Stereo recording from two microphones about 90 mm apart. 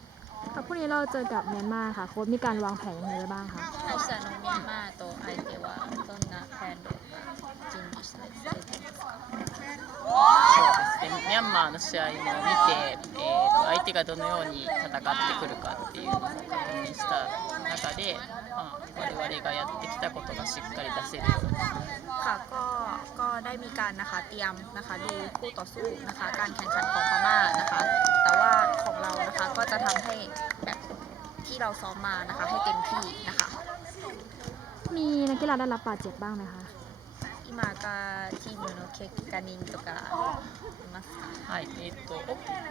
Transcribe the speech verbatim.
พรุ่งนี้เราเจอกับเมียนมาค่ะโค้ชมีการวางแผนยังไงบ้างคะ明日のミャンマーと相手はどんなプランで準備していますか？そうですね、ミャンマーの試合も見て、えー、と相手がどのように戦ってくるかっていうのを確認した中で、まあ、我々がやってきたことがしっかり出せるようにค่ะก็ก็ได้มีการนะคะเตรียมนะคะดูคู่ต่อสู้นะคะการแข่งขันของพม่านะคะแต่ว่าของเรานะคะก็จะทำให้แบบที่เราซ้อมมานะคะให้เต็มที่นะคะมีนักกีฬาได้รับบาดเจ็บบ้างไหมคะ今がチームの怪我人とかいますか？はい、えっと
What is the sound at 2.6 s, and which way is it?
Speech, 30° left (ahead or behind).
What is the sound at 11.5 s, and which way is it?
Speech, 15° right (ahead or behind).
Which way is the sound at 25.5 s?
20° left (ahead or behind).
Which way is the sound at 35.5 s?
15° left (ahead or behind).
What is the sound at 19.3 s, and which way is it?
Speech, 10° right (ahead or behind).